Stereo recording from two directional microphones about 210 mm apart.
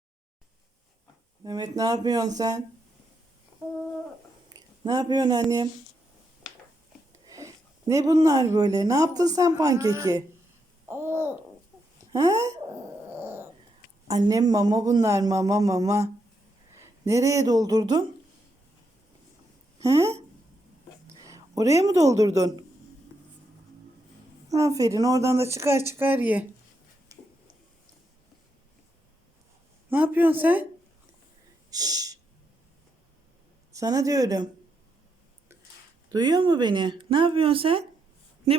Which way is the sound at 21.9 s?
15° right (ahead or behind).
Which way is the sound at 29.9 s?
10° right (ahead or behind).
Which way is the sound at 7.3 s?
15° right (ahead or behind).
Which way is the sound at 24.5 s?
15° right (ahead or behind).